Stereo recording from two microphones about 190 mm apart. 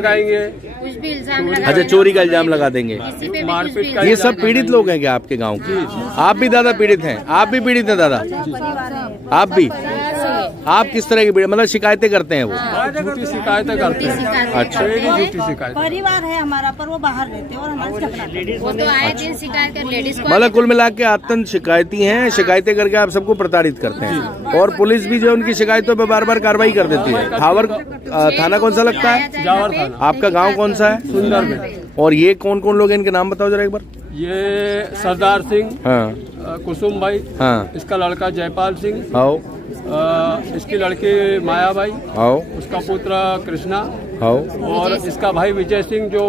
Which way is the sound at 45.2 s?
Centre (ahead or behind).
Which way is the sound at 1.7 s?
Centre (ahead or behind).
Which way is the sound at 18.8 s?
60° right (ahead or behind).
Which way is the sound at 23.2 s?
10° left (ahead or behind).